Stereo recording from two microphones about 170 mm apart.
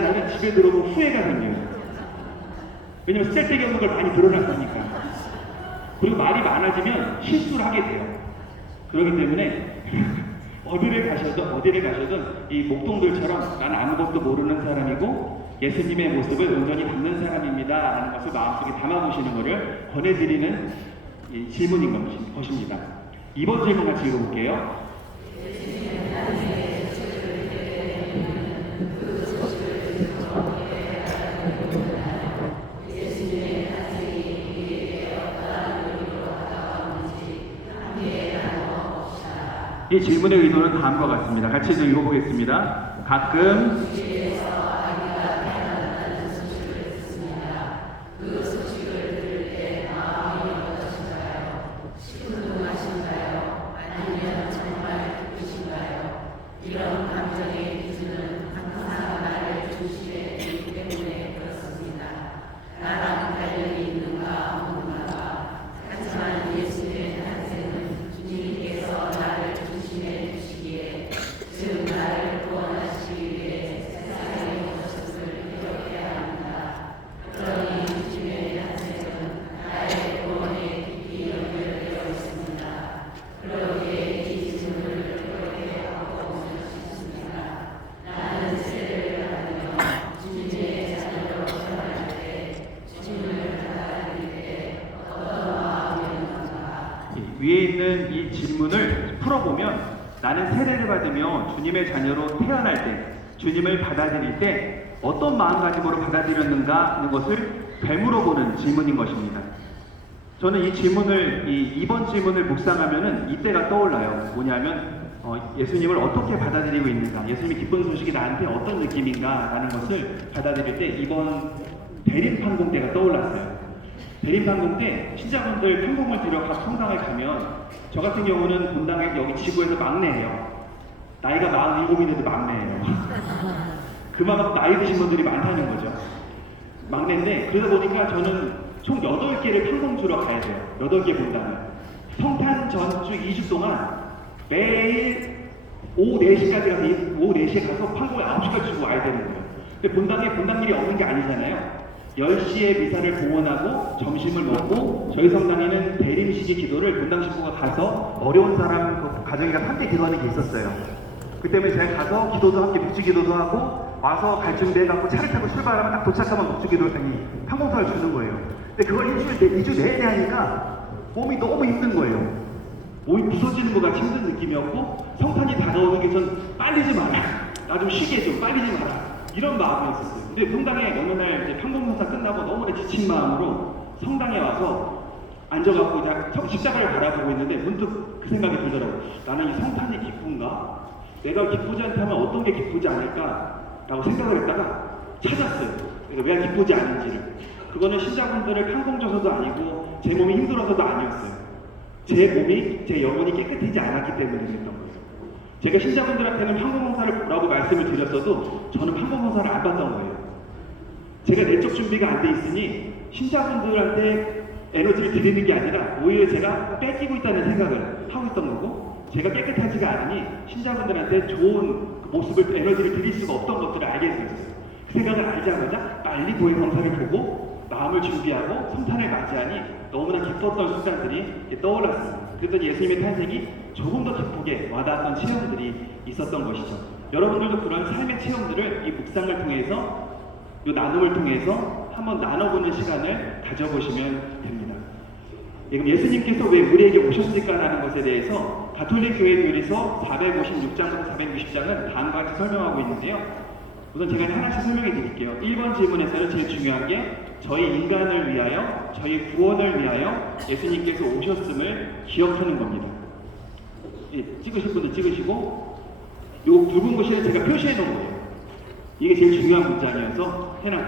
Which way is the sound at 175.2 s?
35° left (ahead or behind).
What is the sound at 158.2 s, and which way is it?
A man's voice, 25° left (ahead or behind).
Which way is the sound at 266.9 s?
40° left (ahead or behind).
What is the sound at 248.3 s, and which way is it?
A man's voice, 40° left (ahead or behind).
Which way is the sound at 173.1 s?
35° left (ahead or behind).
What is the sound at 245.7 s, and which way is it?
A man's voice, 40° left (ahead or behind).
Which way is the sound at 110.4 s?
30° left (ahead or behind).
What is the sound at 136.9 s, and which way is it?
A man's voice, 40° left (ahead or behind).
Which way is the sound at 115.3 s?
35° left (ahead or behind).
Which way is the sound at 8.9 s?
40° left (ahead or behind).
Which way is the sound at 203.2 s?
40° left (ahead or behind).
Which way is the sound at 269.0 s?
40° left (ahead or behind).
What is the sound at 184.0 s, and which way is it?
A man's voice, 40° left (ahead or behind).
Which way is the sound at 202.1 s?
40° left (ahead or behind).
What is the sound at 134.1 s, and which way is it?
A man's voice, 40° left (ahead or behind).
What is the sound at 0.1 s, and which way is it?
A man's voice, 40° left (ahead or behind).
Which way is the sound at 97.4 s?
35° left (ahead or behind).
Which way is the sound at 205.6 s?
40° left (ahead or behind).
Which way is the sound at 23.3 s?
40° left (ahead or behind).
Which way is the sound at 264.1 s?
40° left (ahead or behind).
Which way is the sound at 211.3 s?
40° left (ahead or behind).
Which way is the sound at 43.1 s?
30° left (ahead or behind).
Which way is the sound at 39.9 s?
35° left (ahead or behind).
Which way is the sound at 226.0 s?
40° left (ahead or behind).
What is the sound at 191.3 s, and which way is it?
A man's voice, 40° left (ahead or behind).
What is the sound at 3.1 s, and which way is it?
A man's voice, 45° left (ahead or behind).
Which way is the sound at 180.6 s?
40° left (ahead or behind).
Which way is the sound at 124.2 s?
40° left (ahead or behind).